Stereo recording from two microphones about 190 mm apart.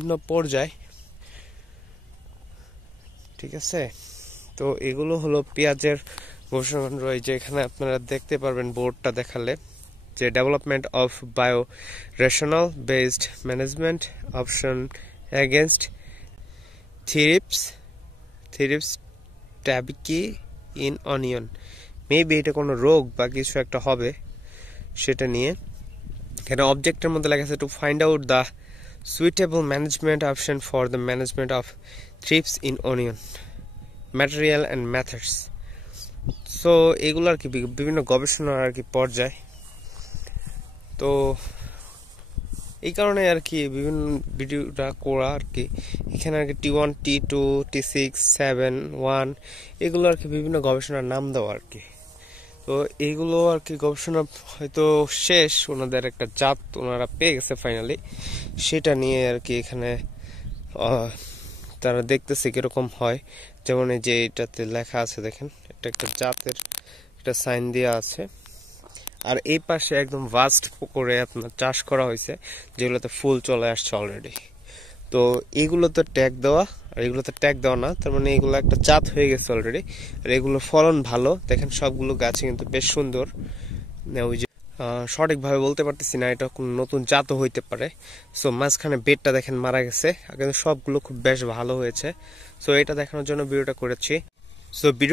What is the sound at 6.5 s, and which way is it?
Speech, 5° left (ahead or behind).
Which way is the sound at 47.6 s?
5° right (ahead or behind).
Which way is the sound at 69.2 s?
20° right (ahead or behind).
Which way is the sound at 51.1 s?
20° right (ahead or behind).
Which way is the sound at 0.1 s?
10° left (ahead or behind).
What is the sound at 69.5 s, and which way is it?
Speech, 10° right (ahead or behind).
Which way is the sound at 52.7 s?
5° right (ahead or behind).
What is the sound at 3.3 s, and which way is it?
Speech, 20° right (ahead or behind).